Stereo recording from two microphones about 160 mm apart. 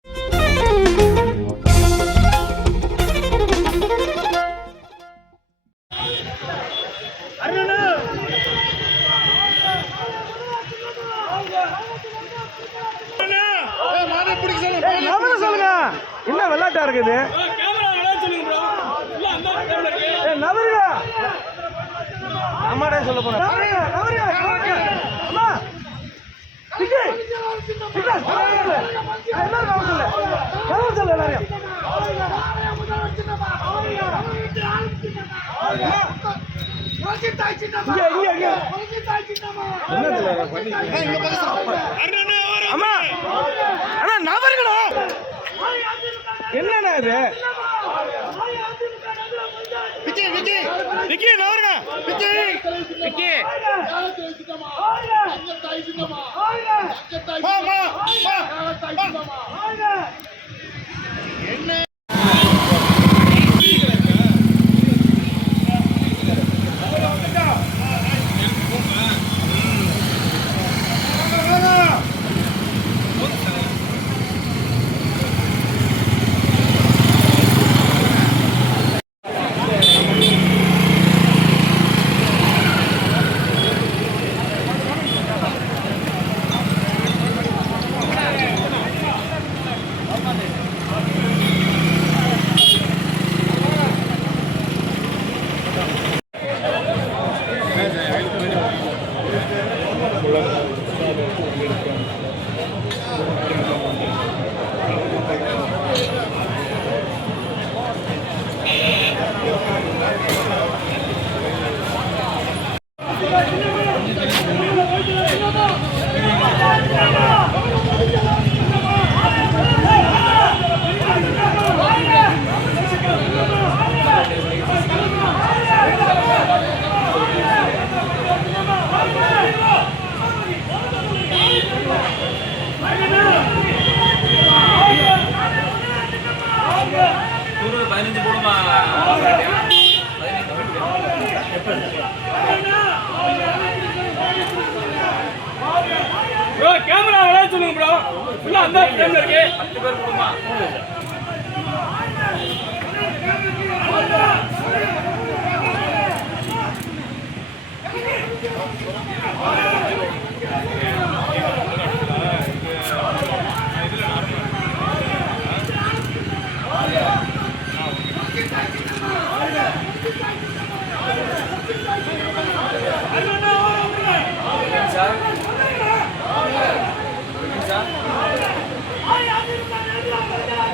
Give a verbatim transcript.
என்ன விளையாட்டா இருக்குது? அம்மாடே சொல்ல போறேன். அம்மா அண்ணா நபர்களா என்னண்ணா இது? விஜய் விஜய் விஜய் நவருங்க விஜய் விஜய் என்ன பதினஞ்சு போடுமா? ப்ரோ கேமரா விளையாட சொல்லுங்க ப்ரோ. ஃபுல்லா அந்த ஃப்ரேம்ல இருக்கு. பத்து பேர் போடுமா?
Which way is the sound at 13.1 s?
65° right (ahead or behind).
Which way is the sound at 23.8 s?
5° right (ahead or behind).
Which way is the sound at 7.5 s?
Centre (ahead or behind).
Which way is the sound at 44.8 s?
55° right (ahead or behind).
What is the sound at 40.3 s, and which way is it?
Speech, 20° right (ahead or behind).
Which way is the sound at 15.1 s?
5° right (ahead or behind).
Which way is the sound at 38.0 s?
45° right (ahead or behind).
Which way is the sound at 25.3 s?
5° right (ahead or behind).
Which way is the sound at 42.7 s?
30° right (ahead or behind).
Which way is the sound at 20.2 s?
5° right (ahead or behind).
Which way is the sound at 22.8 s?
5° right (ahead or behind).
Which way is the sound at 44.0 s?
20° right (ahead or behind).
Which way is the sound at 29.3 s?
10° right (ahead or behind).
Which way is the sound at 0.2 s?
Centre (ahead or behind).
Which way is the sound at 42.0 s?
50° right (ahead or behind).